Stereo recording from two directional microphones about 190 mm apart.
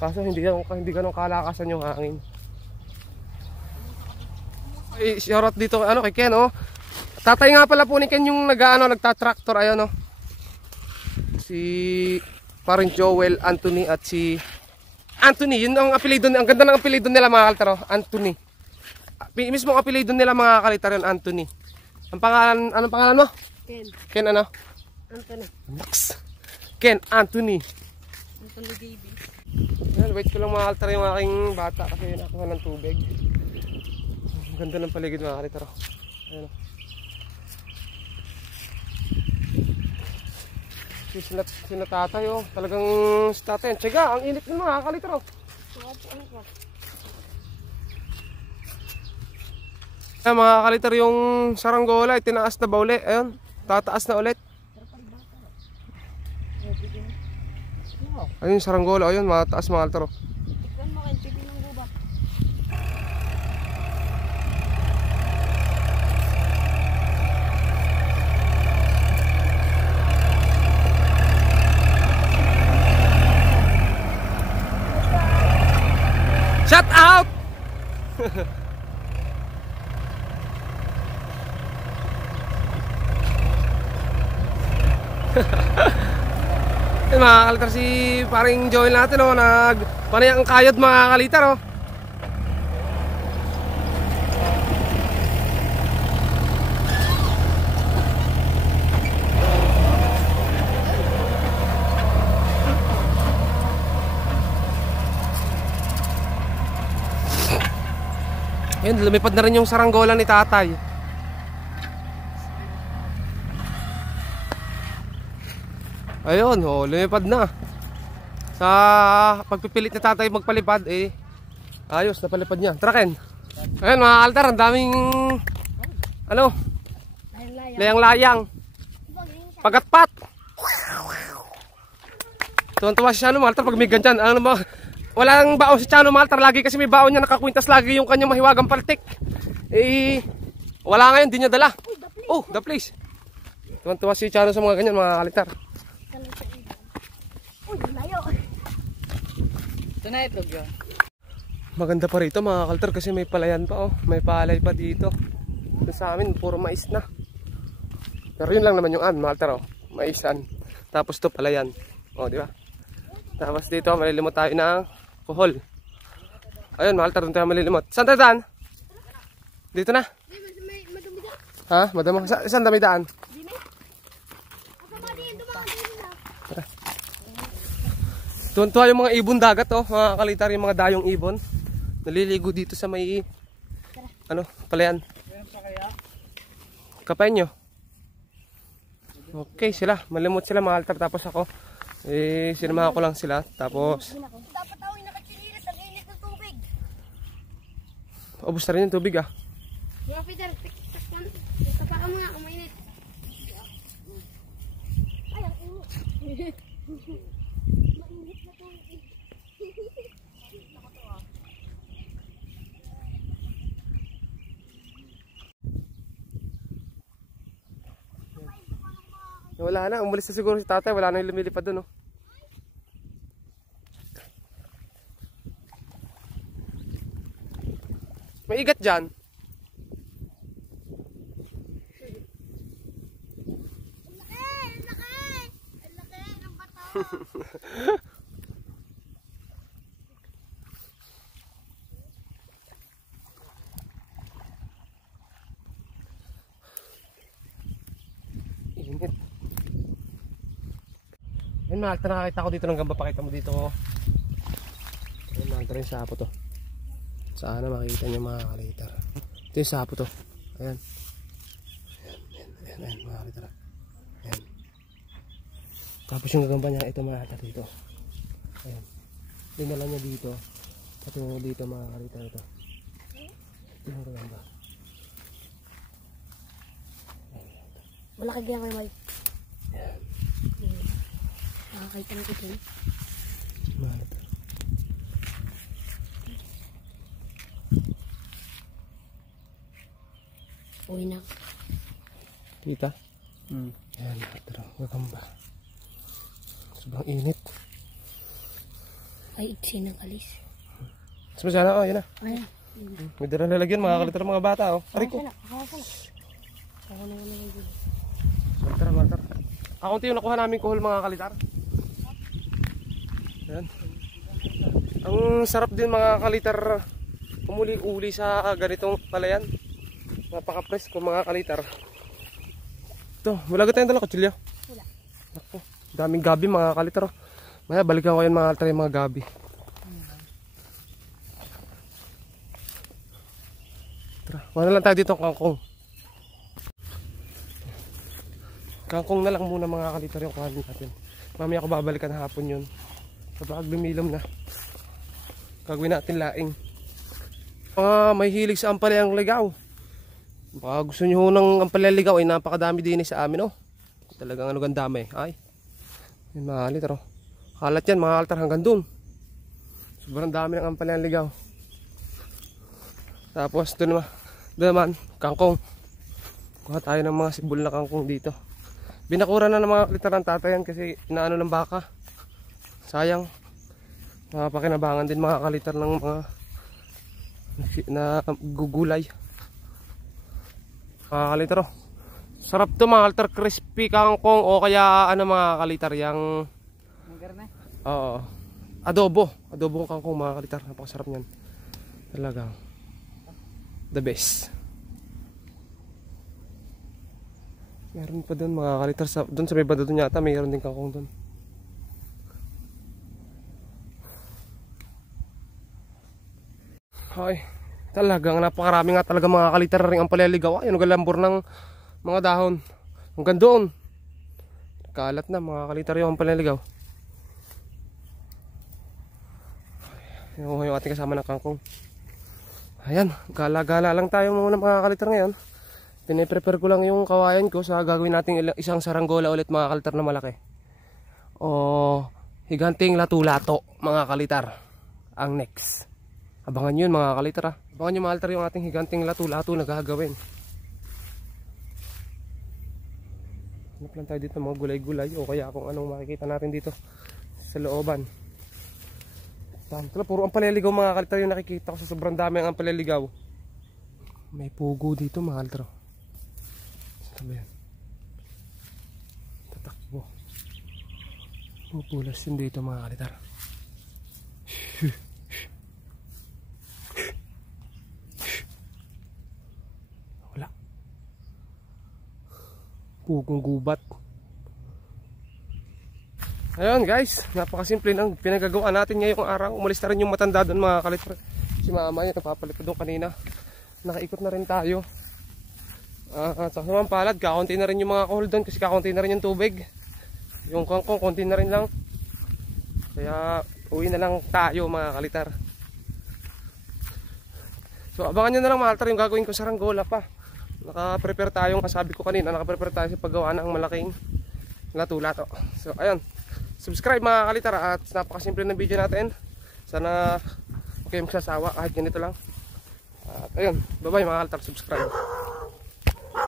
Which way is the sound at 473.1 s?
10° right (ahead or behind).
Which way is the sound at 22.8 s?
25° left (ahead or behind).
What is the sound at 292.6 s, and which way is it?
Speech, 30° left (ahead or behind).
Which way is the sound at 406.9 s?
10° left (ahead or behind).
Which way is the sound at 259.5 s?
25° left (ahead or behind).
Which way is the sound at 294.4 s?
20° left (ahead or behind).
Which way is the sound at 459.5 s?
10° left (ahead or behind).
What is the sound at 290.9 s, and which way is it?
Speech, 35° left (ahead or behind).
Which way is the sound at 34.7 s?
10° right (ahead or behind).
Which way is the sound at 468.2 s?
5° left (ahead or behind).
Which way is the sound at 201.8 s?
50° left (ahead or behind).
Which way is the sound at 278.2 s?
25° left (ahead or behind).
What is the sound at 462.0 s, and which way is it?
Speech, 15° left (ahead or behind).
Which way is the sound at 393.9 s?
Centre (ahead or behind).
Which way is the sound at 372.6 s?
5° left (ahead or behind).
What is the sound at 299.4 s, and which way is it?
A woman's voice, 45° left (ahead or behind).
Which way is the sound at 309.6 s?
5° right (ahead or behind).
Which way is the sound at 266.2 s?
50° left (ahead or behind).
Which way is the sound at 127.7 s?
5° left (ahead or behind).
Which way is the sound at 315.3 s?
Centre (ahead or behind).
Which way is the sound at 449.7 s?
15° left (ahead or behind).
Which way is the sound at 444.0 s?
5° left (ahead or behind).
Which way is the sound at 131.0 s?
Centre (ahead or behind).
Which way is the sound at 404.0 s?
10° left (ahead or behind).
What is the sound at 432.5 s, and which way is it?
Speech, 5° right (ahead or behind).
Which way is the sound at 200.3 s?
40° left (ahead or behind).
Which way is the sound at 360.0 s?
10° left (ahead or behind).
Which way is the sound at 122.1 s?
25° left (ahead or behind).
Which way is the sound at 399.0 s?
5° right (ahead or behind).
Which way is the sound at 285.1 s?
10° left (ahead or behind).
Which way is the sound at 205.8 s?
55° left (ahead or behind).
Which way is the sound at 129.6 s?
5° left (ahead or behind).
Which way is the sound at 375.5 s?
5° left (ahead or behind).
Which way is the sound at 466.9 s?
10° left (ahead or behind).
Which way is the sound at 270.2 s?
30° left (ahead or behind).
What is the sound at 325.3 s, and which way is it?
Speech, 10° left (ahead or behind).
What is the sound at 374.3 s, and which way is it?
Speech, 10° left (ahead or behind).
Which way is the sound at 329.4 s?
15° left (ahead or behind).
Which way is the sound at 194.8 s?
15° right (ahead or behind).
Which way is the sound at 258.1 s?
20° left (ahead or behind).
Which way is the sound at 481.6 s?
20° left (ahead or behind).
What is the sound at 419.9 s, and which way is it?
Speech, centre (ahead or behind).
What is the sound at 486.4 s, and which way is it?
Speech, 5° left (ahead or behind).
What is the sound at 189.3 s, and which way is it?
Speech, 5° left (ahead or behind).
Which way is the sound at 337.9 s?
10° left (ahead or behind).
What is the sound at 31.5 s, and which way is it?
Speech, 5° left (ahead or behind).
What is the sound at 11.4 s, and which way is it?
A man's voice, 5° left (ahead or behind).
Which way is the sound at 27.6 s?
20° right (ahead or behind).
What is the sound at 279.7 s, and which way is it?
Speech, 45° left (ahead or behind).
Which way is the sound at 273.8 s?
45° left (ahead or behind).